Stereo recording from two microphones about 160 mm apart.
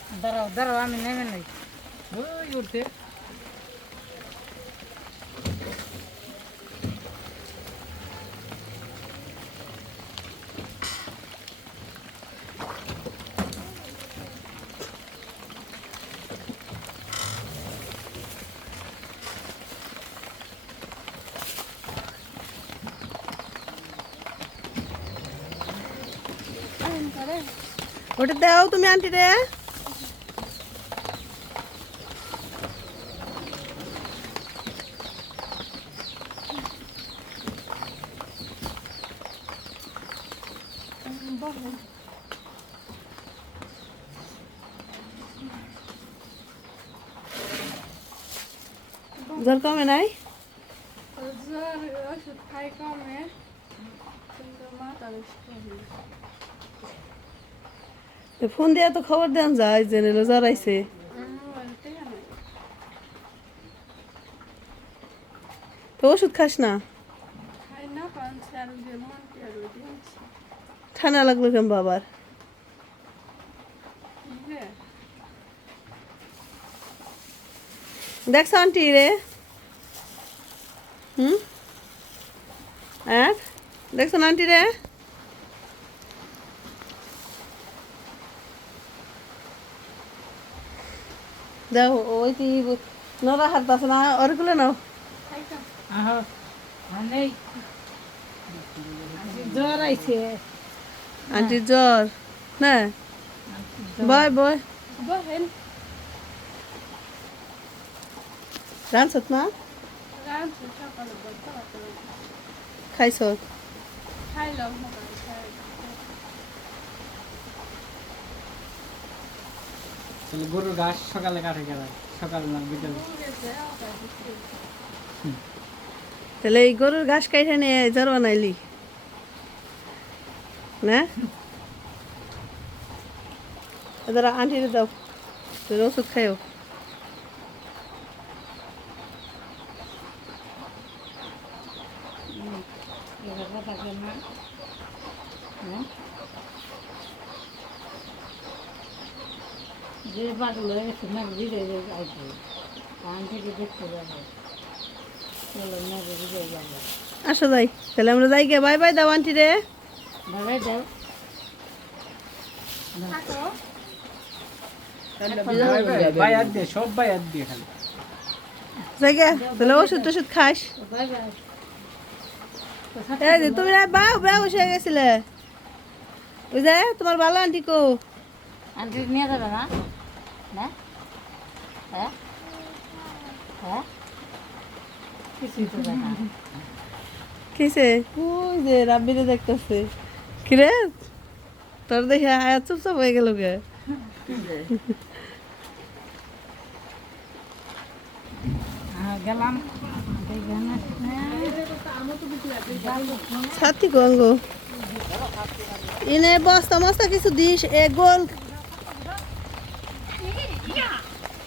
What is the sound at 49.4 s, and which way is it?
Speech, 10° left (ahead or behind).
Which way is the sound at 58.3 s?
15° left (ahead or behind).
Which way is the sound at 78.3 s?
15° left (ahead or behind).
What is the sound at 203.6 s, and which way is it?
Speech, 45° left (ahead or behind).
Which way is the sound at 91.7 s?
25° left (ahead or behind).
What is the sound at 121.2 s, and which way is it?
Speech, 10° right (ahead or behind).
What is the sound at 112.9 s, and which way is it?
Speech, 25° left (ahead or behind).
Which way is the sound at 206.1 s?
30° left (ahead or behind).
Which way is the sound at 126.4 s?
10° left (ahead or behind).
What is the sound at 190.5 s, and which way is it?
Speech, 5° left (ahead or behind).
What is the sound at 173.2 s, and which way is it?
A woman's voice, 10° left (ahead or behind).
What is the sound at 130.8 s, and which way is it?
Speech, 10° left (ahead or behind).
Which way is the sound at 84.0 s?
5° left (ahead or behind).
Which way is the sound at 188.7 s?
35° left (ahead or behind).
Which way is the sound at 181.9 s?
15° left (ahead or behind).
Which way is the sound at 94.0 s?
20° left (ahead or behind).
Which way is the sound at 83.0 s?
10° left (ahead or behind).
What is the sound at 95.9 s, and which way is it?
Speech, 90° left.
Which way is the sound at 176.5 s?
10° left (ahead or behind).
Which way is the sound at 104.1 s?
10° left (ahead or behind).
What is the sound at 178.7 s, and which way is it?
A woman's voice, 20° left (ahead or behind).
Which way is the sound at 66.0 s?
10° left (ahead or behind).